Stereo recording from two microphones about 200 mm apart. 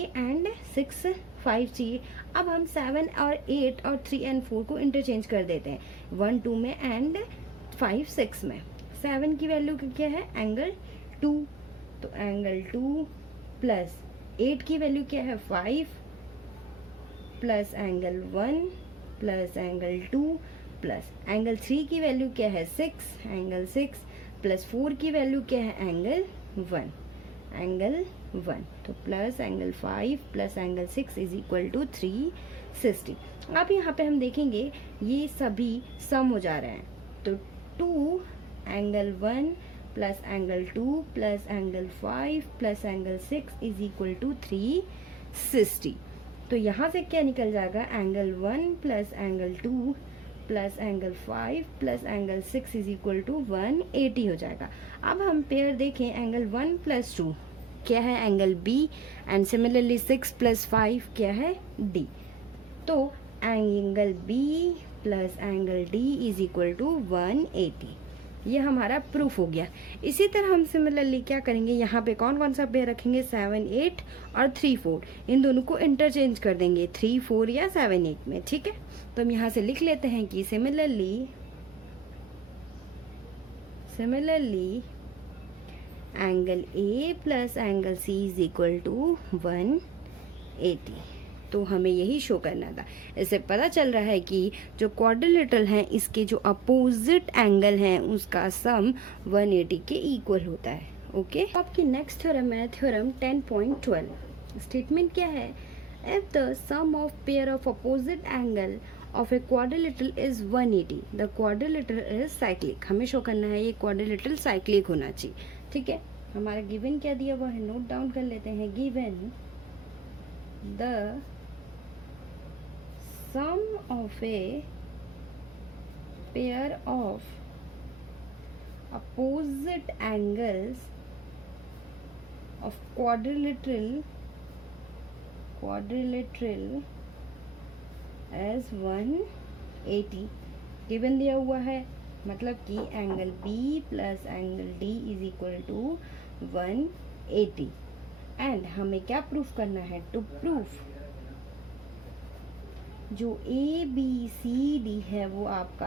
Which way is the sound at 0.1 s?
40° right (ahead or behind).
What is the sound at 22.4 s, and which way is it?
A woman's voice, 45° right (ahead or behind).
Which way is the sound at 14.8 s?
40° right (ahead or behind).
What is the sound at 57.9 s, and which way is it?
A woman's voice, 50° right (ahead or behind).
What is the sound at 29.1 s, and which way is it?
A woman's voice, 40° right (ahead or behind).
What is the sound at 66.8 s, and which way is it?
A woman's voice, 45° right (ahead or behind).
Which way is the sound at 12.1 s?
45° right (ahead or behind).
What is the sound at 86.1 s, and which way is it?
A woman's voice, 40° right (ahead or behind).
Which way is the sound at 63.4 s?
40° right (ahead or behind).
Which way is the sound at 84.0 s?
45° right (ahead or behind).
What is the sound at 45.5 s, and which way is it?
A woman's voice, 50° right (ahead or behind).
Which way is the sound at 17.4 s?
45° right (ahead or behind).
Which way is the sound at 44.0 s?
40° right (ahead or behind).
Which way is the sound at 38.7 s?
40° right (ahead or behind).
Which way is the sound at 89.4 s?
45° right (ahead or behind).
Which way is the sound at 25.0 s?
45° right (ahead or behind).